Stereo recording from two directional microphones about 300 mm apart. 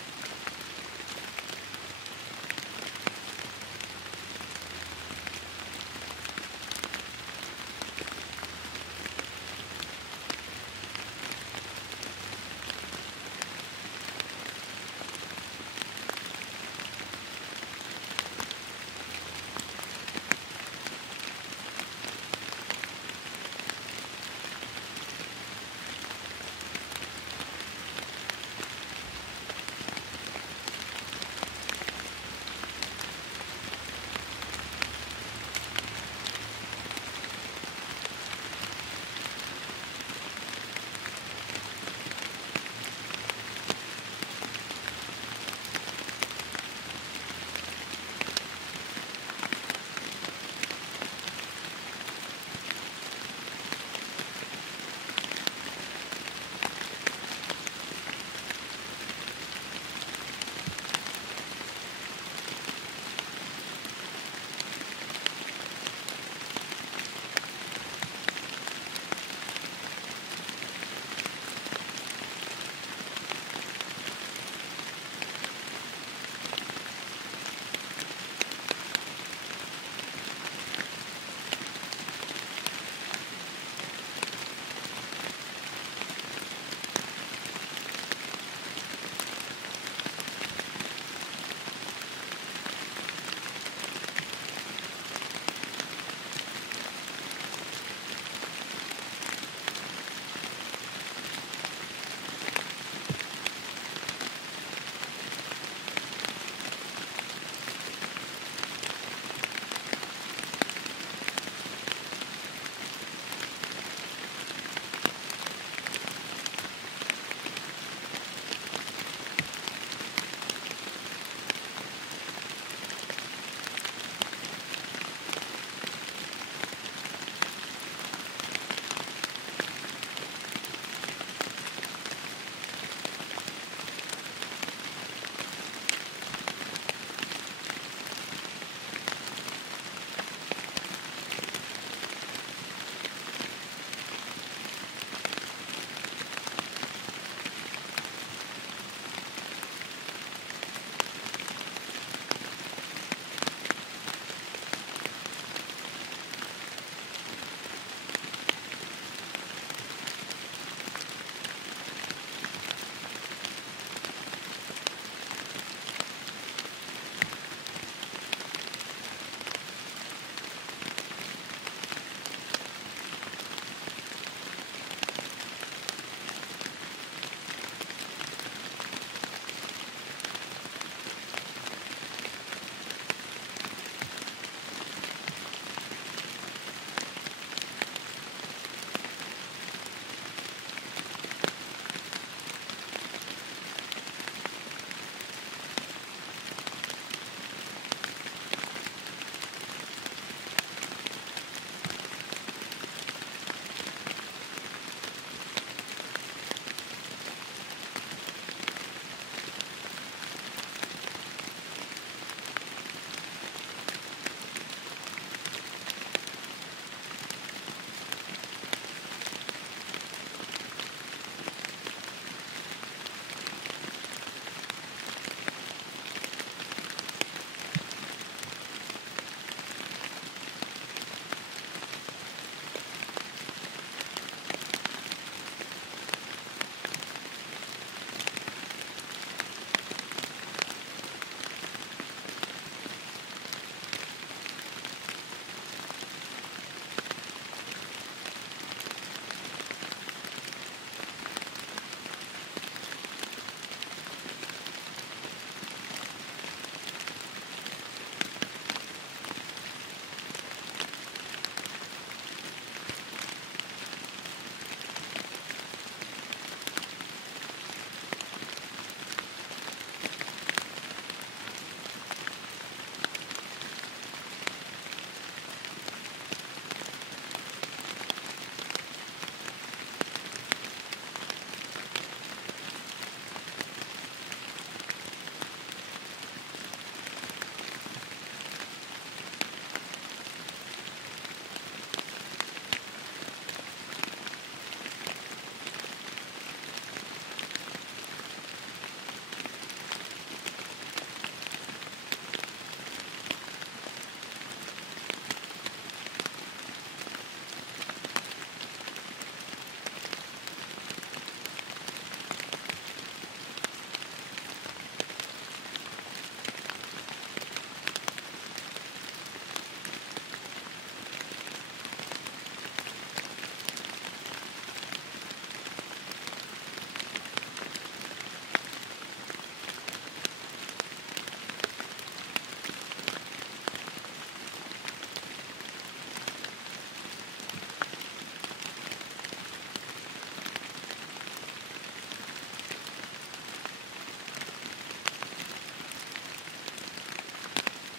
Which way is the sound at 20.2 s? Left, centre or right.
Left.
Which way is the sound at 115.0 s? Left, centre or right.
Centre.